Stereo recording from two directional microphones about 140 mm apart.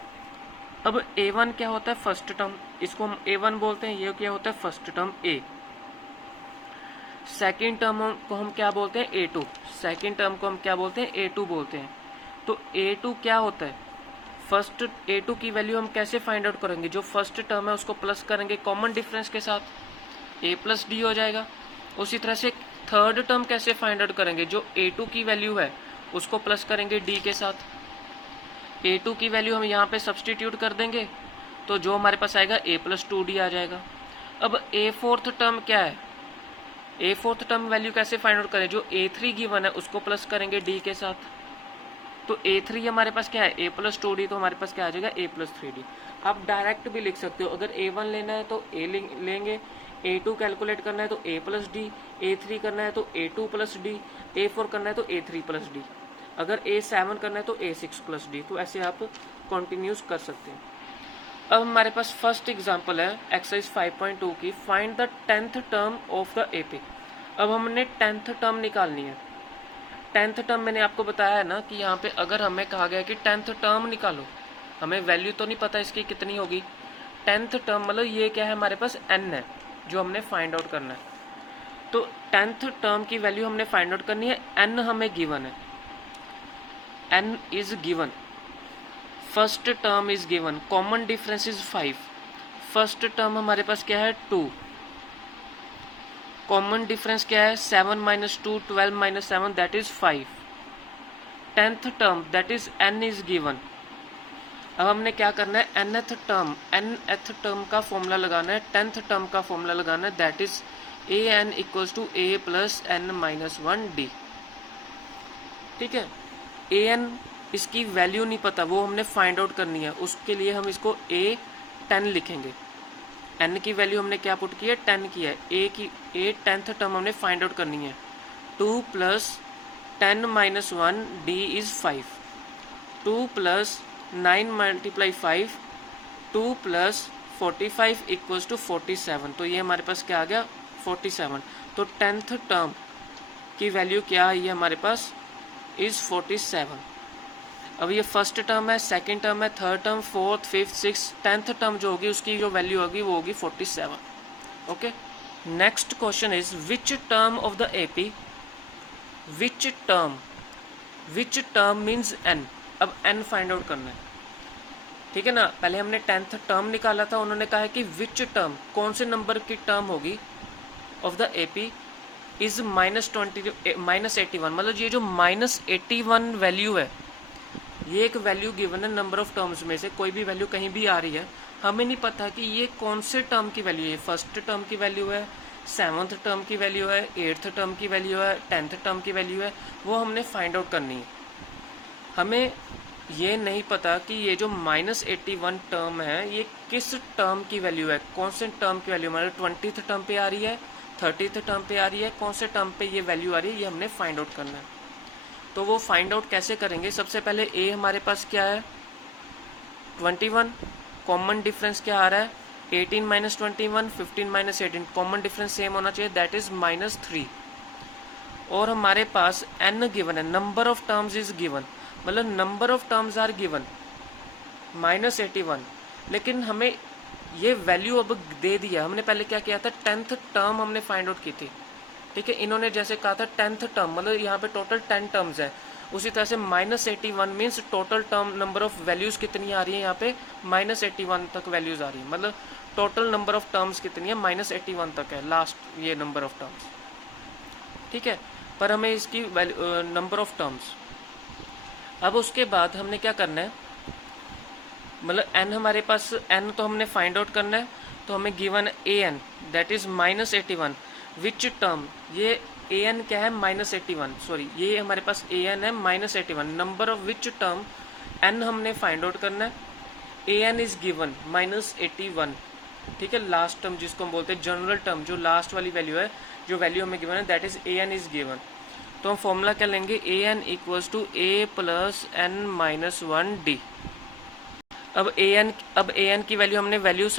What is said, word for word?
अब ए वन क्या होता है, फर्स्ट टर्म, इसको हम ए वन बोलते हैं, ये क्या होता है फर्स्ट टर्म ए। सेकेंड टर्म को हम क्या बोलते हैं ए टू, सेकेंड टर्म को हम क्या बोलते हैं ए टू बोलते हैं। तो ए टू क्या होता है, फर्स्ट ए टू की वैल्यू हम कैसे फाइंड आउट करेंगे, जो फर्स्ट टर्म है उसको प्लस करेंगे कॉमन डिफरेंस के साथ, ए प्लस डी हो जाएगा। उसी तरह से थर्ड टर्म कैसे फाइंड आउट करेंगे, जो ए टू की वैल्यू है उसको प्लस करेंगे डी के साथ। ए टू की वैल्यू हम यहाँ पे सब्सटीट्यूट कर देंगे तो जो हमारे पास आएगा ए प्लस टू डी आ जाएगा। अब ए फोर्थ टर्म क्या है, ए फोर्थ टर्म वैल्यू कैसे फाइंड आउट करें, जो ए थ्री गिवन है उसको प्लस करेंगे डी के साथ। तो ए थ्री हमारे पास क्या है ए प्लस टू डी, तो हमारे पास क्या आ जाएगा ए प्लस थ्री डी। आप डायरेक्ट भी लिख सकते हो, अगर ए वन लेना है तो ए लेंगे, ए टू कैलकुलेट करना है तो ए प्लस डी, ए थ्री करना है तो ए टू प्लस डी, ए फोर करना है तो ए थ्री प्लस डी, अगर ए सेवन करना है तो ए सिक्स प्लस डी। तो ऐसे आप कंटिन्यूस कर सकते हैं। अब हमारे पास फर्स्ट एग्जांपल है एक्सरसाइज फाइव पॉइंट टू की, find the tenth term of the AP. अब हमने टेंथ टर्म निकालनी है। टेंथ टर्म मैंने आपको बताया है ना कि यहाँ पे अगर हमें कहा गया कि टेंथ टर्म निकालो, हमें वैल्यू तो नहीं पता इसकी कितनी होगी, टेंथ टर्म मतलब ये क्या है हमारे पास एन है जो हमने फाइंड आउट करना है। तो टेंथ टर्म की वैल्यू हमने फाइंड आउट करनी है, एन हमें गिवन है, N is given, first term is given, common difference is five, first term हमारे पास क्या है टू, कॉमन डिफरेंस क्या है seven minus two, twelve minus seven that is five. Tenth term that is an is given. अब हमने क्या करना है एनथ टर्म, एनथ टर्म का फॉर्मूला लगाना है, टेंथ टर्म का फॉर्मूला लगाना है, that is A N equals to A plus N minus one D. ठीक है, ए एन इसकी वैल्यू नहीं पता, वो हमने फाइंड आउट करनी है, उसके लिए हम इसको ए टेन लिखेंगे। एन की वैल्यू हमने क्या पुट की है टेन की है, ए की ए टेंथ टर्म हमने फाइंड आउट करनी है, two plus ten minus one D is five, two plus nine multiply five, two plus forty five equals to forty seven. तो ये हमारे पास क्या आ गया फोर्टी सेवन। तो टेंथ टर्म की वैल्यू क्या है ये हमारे पास इज फोर्टी सेवन। अब ये फर्स्ट टर्म है, सेकंड टर्म है, third term, fourth, fifth, six, tenth term जो होगी उसकी जो वैल्यू होगी वो होगी forty seven. Okay, next question is which term of the AP, which term, which term means N. अब एन फाइंड आउट करना है, ठीक है ना। पहले हमने टेंथ टर्म निकाला था, उन्होंने कहा है कि विच टर्म, कौन से नंबर की टर्म होगी of the AP is minus twenty minus eighty one. मतलब ये जो माइनस एटी वन वैल्यू है ये एक वैल्यू गिवन है नंबर ऑफ टर्म्स में से, कोई भी वैल्यू कहीं भी आ रही है, हमें नहीं पता कि ये कौन से टर्म की वैल्यू है, फर्स्ट टर्म की वैल्यू है, सेवन्थ टर्म की वैल्यू है, एट्थ टर्म की वैल्यू है, टेंथ टर्म की वैल्यू है, वो हमने फाइंड आउट करनी है। हमें ये नहीं पता कि ये जो माइनस एट्टी वन टर्म है ये किस टर्म की वैल्यू है, कौन से टर्म की वैल्यू, मतलब ट्वेंटीथ टर्म पे आ रही है, थर्टीथ टर्म पे आ रही है, कौन से टर्म पे ये वैल्यू आ रही है, ये हमने फाइंड आउट करना है। तो वो फाइंड आउट कैसे करेंगे, सबसे पहले ए हमारे पास क्या है ट्वेंटी वन, कॉमन डिफरेंस क्या आ रहा है eighteen minus twenty one, fifteen minus eighteen, common difference same होना चाहिए, दैट इज माइनस थ्री। और हमारे पास एन गिवन है, number of terms is given, मतलब number of terms are given minus eighty one, लेकिन हमें ये वैल्यू अब दे दिया। हमने पहले क्या किया था टेंथ टर्म हमने फाइंड आउट की थी, ठीक है। इन्होंने जैसे कहा था टेंथ टर्म, मतलब यहाँ पे टोटल टेन टर्म्स हैं, उसी तरह से minus eighty one means total term number of values कितनी आ रही है, यहाँ पे माइनस एटी वन तक वैल्यूज आ रही है, मतलब टोटल नंबर ऑफ टर्म्स कितनी है माइनस एटी वन तक है लास्ट ये नंबर ऑफ टर्म्स, ठीक है। पर हमें इसकी नंबर ऑफ टर्म्स, अब उसके बाद हमने क्या करना है, मतलब एन हमारे पास एन तो हमने फाइंड आउट करना है, तो हमें given A N that is minus eighty one, which term, ये ए एन क्या है माइनस एटी वन, सॉरी ये हमारे पास ए एन है minus eighty one, number of which term N हमने फाइंड आउट करना है, A N is given minus eighty one, ठीक है। लास्ट टर्म जिसको हम बोलते हैं जनरल टर्म, जो लास्ट वाली वैल्यू है, जो वैल्यू हमें गिवन है that is A N is given. तो हम फॉर्मूला क्या लेंगे A N equals to A plus N minus one D. अब ए एन अब ए एन की वैल्यू हमने वैल्यू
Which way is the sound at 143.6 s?
10° left (ahead or behind).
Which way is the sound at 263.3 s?
15° left (ahead or behind).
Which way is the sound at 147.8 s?
5° left (ahead or behind).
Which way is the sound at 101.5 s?
5° left (ahead or behind).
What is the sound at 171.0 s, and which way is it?
Speech, 15° left (ahead or behind).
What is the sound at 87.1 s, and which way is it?
A woman's voice, 5° left (ahead or behind).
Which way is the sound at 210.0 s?
15° left (ahead or behind).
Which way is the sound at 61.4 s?
10° left (ahead or behind).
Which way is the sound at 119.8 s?
15° left (ahead or behind).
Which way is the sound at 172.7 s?
15° left (ahead or behind).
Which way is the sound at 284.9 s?
10° left (ahead or behind).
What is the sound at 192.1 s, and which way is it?
Speech, 15° left (ahead or behind).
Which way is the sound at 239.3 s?
15° left (ahead or behind).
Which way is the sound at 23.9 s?
5° left (ahead or behind).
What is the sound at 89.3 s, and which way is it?
A woman's voice, centre (ahead or behind).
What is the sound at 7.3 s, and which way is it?
Speech, centre (ahead or behind).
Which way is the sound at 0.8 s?
5° right (ahead or behind).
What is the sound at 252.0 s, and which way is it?
Speech, 15° left (ahead or behind).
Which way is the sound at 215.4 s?
15° left (ahead or behind).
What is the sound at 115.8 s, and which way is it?
Speech, 10° left (ahead or behind).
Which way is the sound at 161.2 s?
15° left (ahead or behind).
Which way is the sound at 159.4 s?
15° left (ahead or behind).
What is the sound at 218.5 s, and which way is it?
Speech, 15° left (ahead or behind).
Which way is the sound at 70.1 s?
5° left (ahead or behind).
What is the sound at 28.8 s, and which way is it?
A woman's voice, 5° left (ahead or behind).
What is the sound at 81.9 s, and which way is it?
A woman's voice, 5° left (ahead or behind).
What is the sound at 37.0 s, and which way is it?
A woman's voice, centre (ahead or behind).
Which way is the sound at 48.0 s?
Centre (ahead or behind).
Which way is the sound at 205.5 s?
20° left (ahead or behind).